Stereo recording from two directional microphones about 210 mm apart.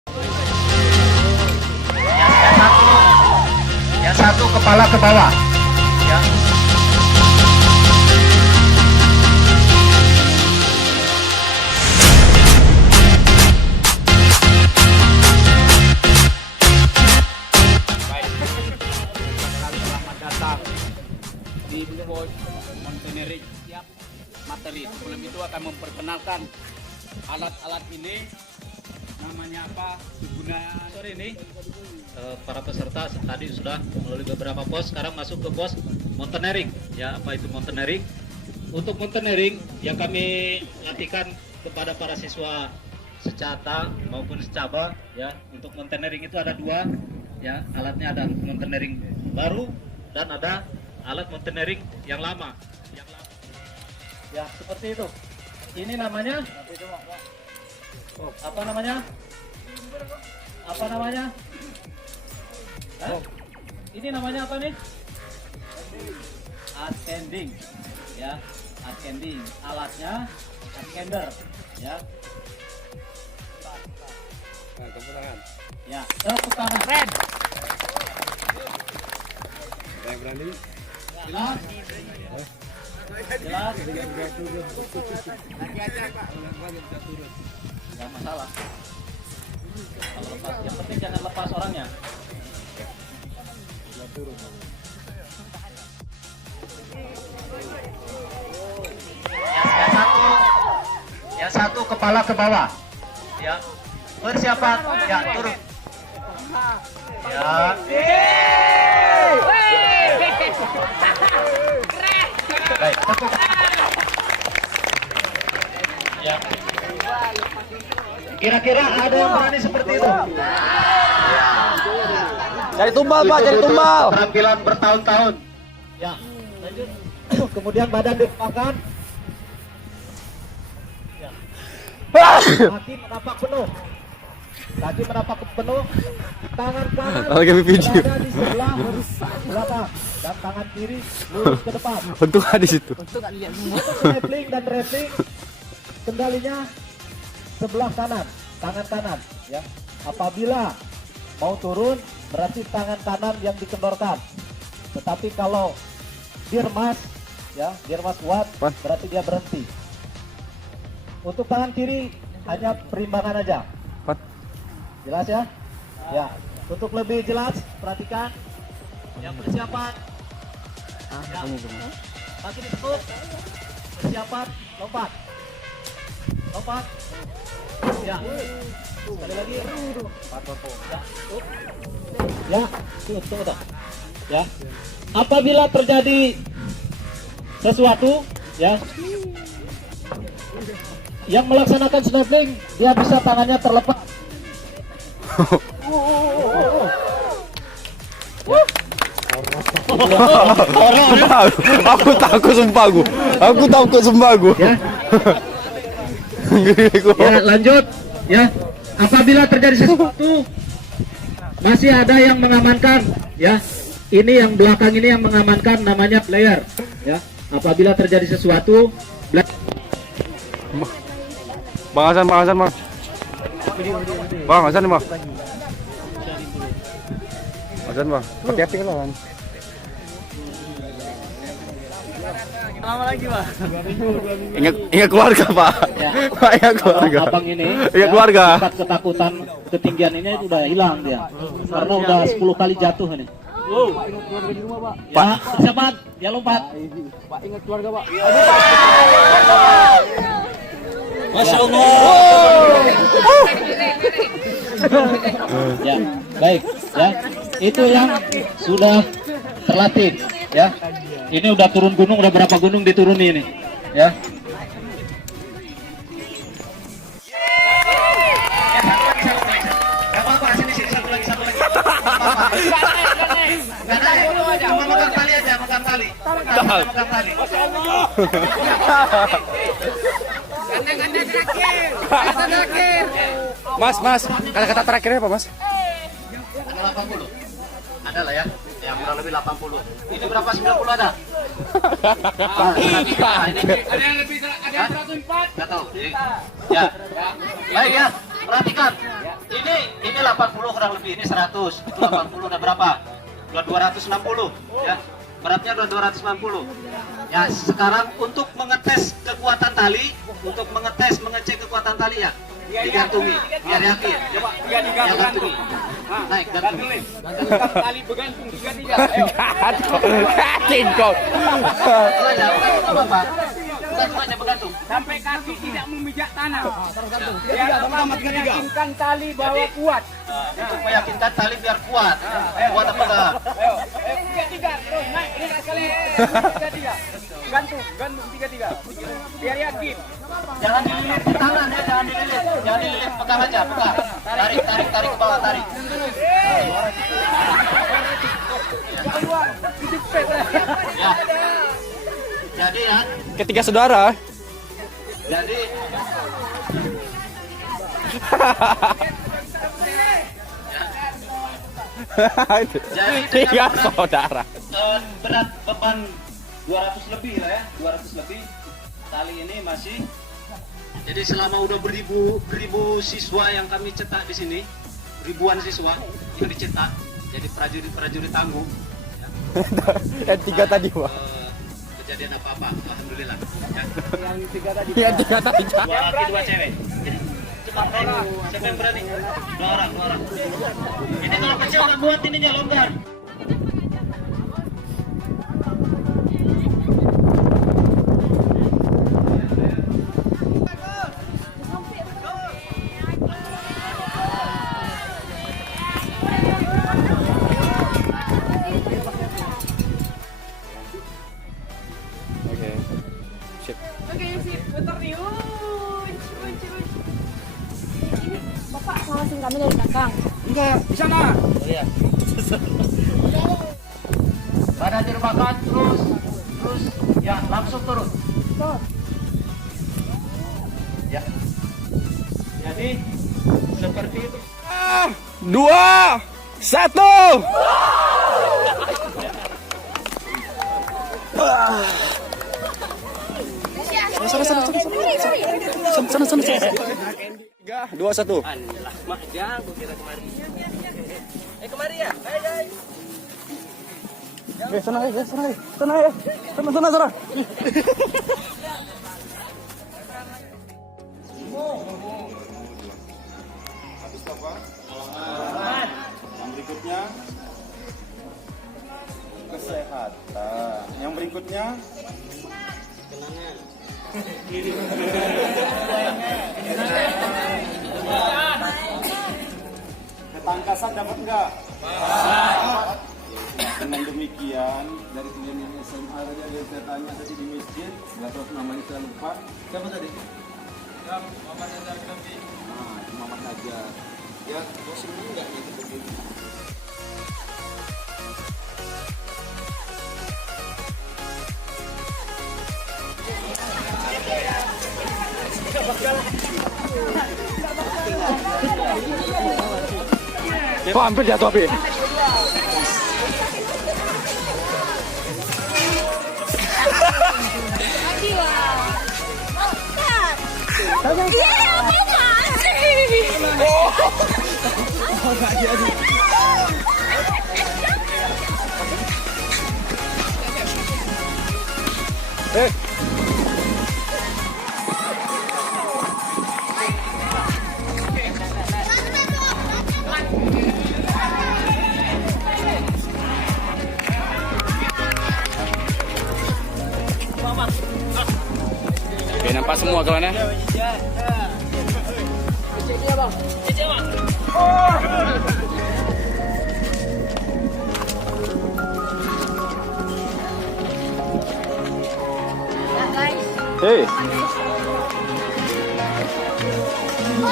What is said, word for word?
Yang satu, yang satu kepala ke bawah. Ya. Selamat datang di Pos Montenerik. Siap materi. Sebelum itu akan memperkenalkan alat-alat ini. Namanya apa, kegunaan sore ini. Uh, para peserta tadi sudah melalui beberapa pos, sekarang masuk ke pos mountaineering. Ya, apa itu mountaineering? Untuk mountaineering yang kami latihkan kepada para siswa secata maupun secaba, ya, untuk mountaineering itu ada dua, ya, alatnya ada mountaineering baru dan ada alat mountaineering yang lama. Yang lama. Ya, seperti itu. Ini namanya. Oh, apa namanya? Apa namanya? Hah? Ini namanya apa nih? Ascending, ya, ascending. Alatnya ascender, ya. Nah, tepuk tangan. Ya, tepuk tangan. Keren. Yang berani? Jelas. Jelas. Lagi aja, Pak. Gak masalah. Kalau lepas, yang penting jangan lepas orangnya. Yang satu, yang satu kepala ke bawah. Ya, persiapan. Ya, turun. Ya. Baik, tepuk. Ya. Kira-kira ada yang berani seperti itu? Cari tumbal, Pak, cari tumbal. Penampilan bertahun-tahun. Ya, lanjut. Kemudian badan dilepaskan. Ya. Kaki menapak penuh. Kaki menapak penuh. Tangan kanan berada di sebelah belakang dan tangan kiri lurus ke depan. Untung ada di situ. Untung enggak lihat semua. Rappling dan rappling. Kendalinya sebelah kanan, tangan kanan, ya. Apabila mau turun berarti tangan kanan yang dikendorkan. Tetapi kalau dirmas, ya, dirmas kuat berarti dia berhenti. Untuk tangan kiri hanya perimbangan aja. Jelas ya? Ya. Untuk lebih jelas perhatikan yang persiapan. Ya. Kaki ditekuk. Persiapan lompat. Lompat. Ya. Sekali lagi. Ya. Ya. Tuh, tuh, ya. Apabila terjadi sesuatu, ya, yang melaksanakan snorkeling dia bisa tangannya terlepas. Aku takut sumpah gue. Aku takut sumpah gue. Ya. Ya, lanjut, ya. Apabila terjadi sesuatu masih ada yang mengamankan, ya. Ini yang belakang ini yang mengamankan, namanya player, ya. Apabila terjadi sesuatu, Bang Hasan, Bang Hasan, Bang. Bang Hasan, Bang. Hasan, Bang. Hati-hati lah, Bang. Lama lagi, Pak. Ingat, ingat keluarga, Pak. Ya. Pak, ingat keluarga. Abang ini, ingat keluarga. Ketakutan ketinggian ini udah hilang dia. Karena udah sepuluh kali jatuh ini. Wow. Pak, ingat keluarga di rumah, Pak. Ya, persiapan, dia lompat. Pak, ingat keluarga, Pak. Masya Allah. Ya, baik, ya. Itu yang sudah terlatih, ya. Ini udah turun gunung, udah berapa gunung dituruni ini, ya. Gak apa-apa, sini sini satu lagi, satu lagi. Gak naik dulu aja, mau megang tali aja, megang tali. Megang tali. Masya Allah. Kata-kata terakhir. Kata terakhir. Mas, mas, kata-kata terakhirnya apa, Mas? delapan puluh. Ada lah ya, ya kurang lebih delapan puluh. Ini berapa? sembilan puluh ada? Ah, nah, ini ada yang lebih, ada yang seratus empat. Enggak tahu. Ya. Baik ya, perhatikan. Ini ini delapan puluh kurang lebih, ini seratus. delapan puluh udah berapa? Udah dua ratus enam puluh ya. Beratnya udah dua ratus enam puluh. Ya, sekarang untuk mengetes kekuatan tali, untuk mengetes mengecek kekuatan tali ya. Digantungi, biar yakin. Coba dia digantungi. Naik gantungi. Tali bergantung juga tidak. Ayo. Yakin kau. Bapak. Bukan hanya bergantung. Sampai kaki tidak memijak tanah. Dia meyakinkan tali bahwa kuat. Untuk meyakinkan tali biar kuat. Kuat apa enggak? Ayo. Tiga tiga terus naik. Ini sekali. Tiga tiga. Gantung, gantung tiga tiga. Biar yakin. Jangan dililit di tangan ya, jangan dililit. Jangan dililit, pegang aja, pegang. Tarik, tarik, tarik ke bawah, tarik. Ya. Jadi ya. Ketiga saudara. Jadi. Jadi tiga saudara. Uh, berat beban dua ratus lebih lah ya, dua ratus lebih. Tali ini masih. Jadi selama udah beribu beribu siswa yang kami cetak di sini, ribuan siswa yang dicetak, jadi prajurit-prajurit tangguh. Ya. Yang tiga tadi, Pak. Uh, kejadian apa-apa, alhamdulillah. Ya. Yang tiga tadi. Yang tiga tadi. Dua laki dua cewek. Jadi cepat naik. Siapa yang berani? Dua orang, dua orang. Ini kalau kecil nggak kuat ininya longgar. Oke, sip, putar nih. Ini Bapak ngawasin kami dari belakang? Enggak, di sana. Oh iya. Pada dirbakan terus, terus, ya langsung turun. Turun. Ya. Jadi seperti itu. Ah, dua, satu. Ah. Sana sana sana sana sana sana sana tiga dua satu. Alah mak jago kira kemari. Eh kemari ya. Hai hai. Eh sana eh sana eh sana eh sana sana sana. Habis apa? Selamat. Yang berikutnya kesehatan. Yang berikutnya kenangan. Ketangkasan dapat enggak? Dapat. Dengan demikian dari kejadian S M A tadi ada saya tanya tadi di masjid, nggak tahu namanya saya lupa. Siapa tadi? Ya, Muhammad Hajar tadi. Nah, Muhammad Hajar. Ya, bosan enggak nih begini? Kok hampir jatuh api? Oh, nggak jadi. Eh. Oke, nampak semua kawan ya. Hey.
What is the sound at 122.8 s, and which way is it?
Speech, 10° left (ahead or behind).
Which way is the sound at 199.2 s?
45° left (ahead or behind).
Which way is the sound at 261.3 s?
25° right (ahead or behind).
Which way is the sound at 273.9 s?
20° left (ahead or behind).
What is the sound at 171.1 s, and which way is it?
Speech, centre (ahead or behind).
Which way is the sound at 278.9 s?
Centre (ahead or behind).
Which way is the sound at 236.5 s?
Centre (ahead or behind).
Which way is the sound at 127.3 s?
15° right (ahead or behind).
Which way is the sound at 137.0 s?
10° left (ahead or behind).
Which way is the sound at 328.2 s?
35° left (ahead or behind).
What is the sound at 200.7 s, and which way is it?
Speech, 35° left (ahead or behind).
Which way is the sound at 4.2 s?
Centre (ahead or behind).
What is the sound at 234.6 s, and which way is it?
Speech, 5° right (ahead or behind).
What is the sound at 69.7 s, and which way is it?
Speech, 10° right (ahead or behind).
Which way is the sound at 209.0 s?
50° right (ahead or behind).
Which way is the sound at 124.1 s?
55° left (ahead or behind).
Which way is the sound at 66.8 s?
Centre (ahead or behind).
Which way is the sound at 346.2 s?
45° right (ahead or behind).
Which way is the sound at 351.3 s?
45° right (ahead or behind).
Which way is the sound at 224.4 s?
Centre (ahead or behind).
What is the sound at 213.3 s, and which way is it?
Speech, 45° right (ahead or behind).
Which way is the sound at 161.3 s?
15° right (ahead or behind).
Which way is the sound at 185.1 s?
30° right (ahead or behind).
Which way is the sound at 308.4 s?
15° left (ahead or behind).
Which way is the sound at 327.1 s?
50° left (ahead or behind).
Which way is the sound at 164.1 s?
15° left (ahead or behind).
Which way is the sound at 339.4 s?
5° left (ahead or behind).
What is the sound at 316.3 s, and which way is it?
Speech, 15° left (ahead or behind).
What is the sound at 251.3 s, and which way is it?
Speech, 30° left (ahead or behind).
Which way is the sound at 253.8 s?
50° left (ahead or behind).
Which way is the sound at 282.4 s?
50° right (ahead or behind).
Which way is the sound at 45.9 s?
40° right (ahead or behind).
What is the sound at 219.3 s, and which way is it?
Music, 45° right (ahead or behind).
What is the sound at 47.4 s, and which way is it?
A man's voice, 50° right (ahead or behind).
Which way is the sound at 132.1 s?
Centre (ahead or behind).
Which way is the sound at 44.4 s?
10° right (ahead or behind).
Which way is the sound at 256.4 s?
30° right (ahead or behind).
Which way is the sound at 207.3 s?
45° right (ahead or behind).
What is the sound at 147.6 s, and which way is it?
Music, 15° right (ahead or behind).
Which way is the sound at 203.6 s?
20° left (ahead or behind).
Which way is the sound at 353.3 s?
Centre (ahead or behind).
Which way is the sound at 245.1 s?
10° right (ahead or behind).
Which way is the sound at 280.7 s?
50° right (ahead or behind).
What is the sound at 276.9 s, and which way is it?
Speech, 25° left (ahead or behind).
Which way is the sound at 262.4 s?
50° right (ahead or behind).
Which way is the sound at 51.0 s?
Centre (ahead or behind).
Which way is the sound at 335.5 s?
50° right (ahead or behind).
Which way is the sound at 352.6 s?
35° left (ahead or behind).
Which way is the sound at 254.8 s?
10° left (ahead or behind).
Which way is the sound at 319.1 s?
5° left (ahead or behind).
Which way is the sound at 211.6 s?
50° right (ahead or behind).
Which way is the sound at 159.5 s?
15° right (ahead or behind).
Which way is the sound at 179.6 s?
Centre (ahead or behind).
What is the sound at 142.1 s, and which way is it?
Speech, 10° left (ahead or behind).